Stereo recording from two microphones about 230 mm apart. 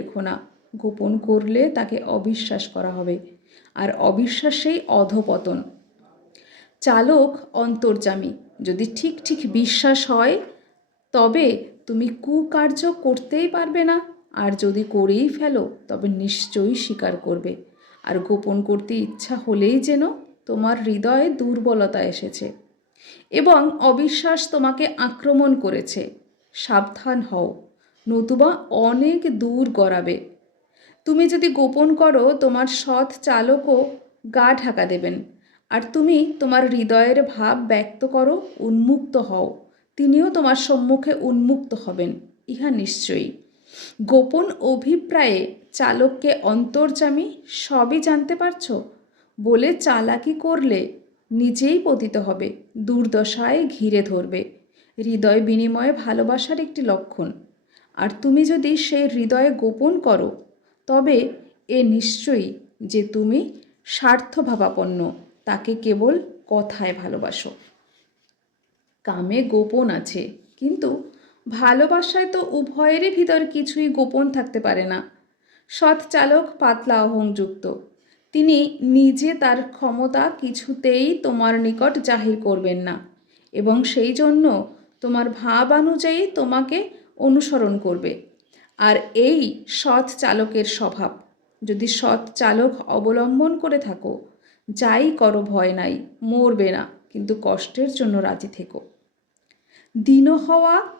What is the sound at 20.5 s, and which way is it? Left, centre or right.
A woman's voice, left.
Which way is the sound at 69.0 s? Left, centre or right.
Left.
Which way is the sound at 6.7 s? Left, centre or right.
Left.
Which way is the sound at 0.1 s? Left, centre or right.
Left.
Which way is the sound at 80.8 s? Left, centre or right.
Left.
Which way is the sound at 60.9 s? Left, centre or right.
Left.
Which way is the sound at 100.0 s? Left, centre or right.
Left.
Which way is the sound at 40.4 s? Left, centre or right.
Left.